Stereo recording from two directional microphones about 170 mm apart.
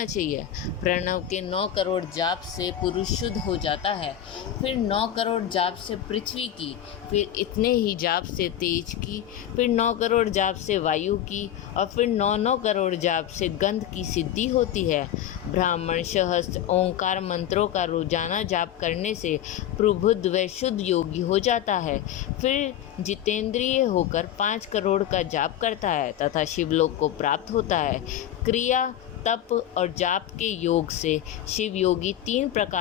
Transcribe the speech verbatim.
चाहिए। प्रणव के नौ करोड़ जाप से पुरुष शुद्ध हो जाता है, फिर नौ करोड़ जाप से पृथ्वी की, फिर इतने ही जाप से तेज की, फिर नौ करोड़ जाप से वायु की और फिर नौ नौ करोड़ जाप से गंध की सिद्धि होती है। ब्राह्मण सहस्त्र ओंकार मंत्रों का रोजाना जाप करने से प्रबुद्ध व शुद्ध योगी हो जाता है, फिर जितेंद्रिय होकर पाँच करोड़ का जाप करता है तथा शिवलोक को प्राप्त होता है। क्रिया, तप और जाप के योग से शिव योगी तीन प्रकार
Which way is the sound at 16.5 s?
40° left (ahead or behind).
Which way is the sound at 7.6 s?
60° left (ahead or behind).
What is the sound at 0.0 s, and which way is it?
Speech, 45° left (ahead or behind).